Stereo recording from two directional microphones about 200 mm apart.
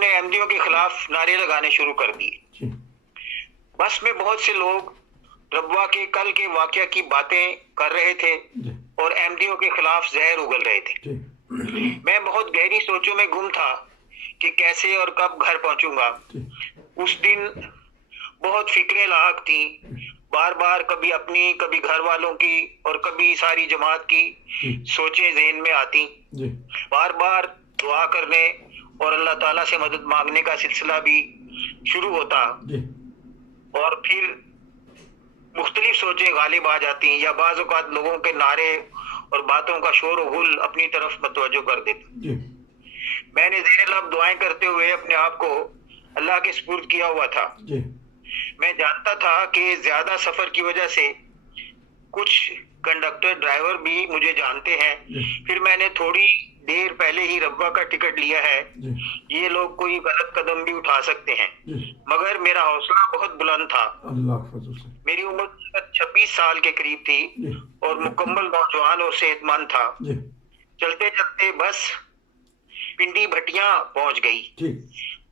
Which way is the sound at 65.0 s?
45° right (ahead or behind).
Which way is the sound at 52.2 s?
40° right (ahead or behind).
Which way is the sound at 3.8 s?
40° right (ahead or behind).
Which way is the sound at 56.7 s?
40° right (ahead or behind).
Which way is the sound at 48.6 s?
45° right (ahead or behind).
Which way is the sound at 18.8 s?
45° right (ahead or behind).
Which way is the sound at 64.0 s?
Centre (ahead or behind).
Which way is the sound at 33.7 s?
45° right (ahead or behind).